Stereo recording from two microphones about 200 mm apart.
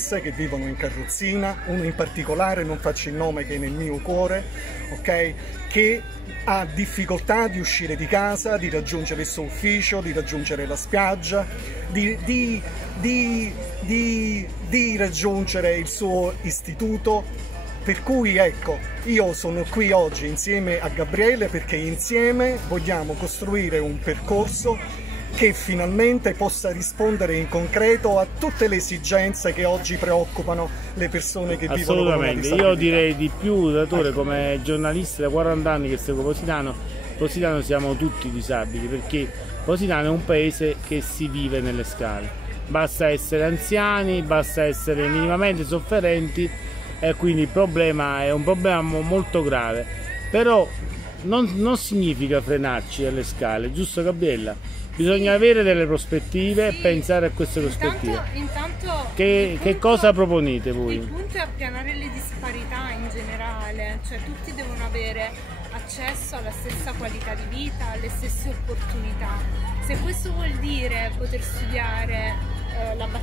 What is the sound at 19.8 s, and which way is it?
Speech, 15° left (ahead or behind).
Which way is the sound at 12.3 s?
25° left (ahead or behind).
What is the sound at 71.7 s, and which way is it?
Speech, centre (ahead or behind).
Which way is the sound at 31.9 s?
Centre (ahead or behind).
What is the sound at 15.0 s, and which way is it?
Speech, 15° left (ahead or behind).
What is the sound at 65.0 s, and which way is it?
Speech, centre (ahead or behind).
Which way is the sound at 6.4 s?
15° left (ahead or behind).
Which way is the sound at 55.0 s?
Centre (ahead or behind).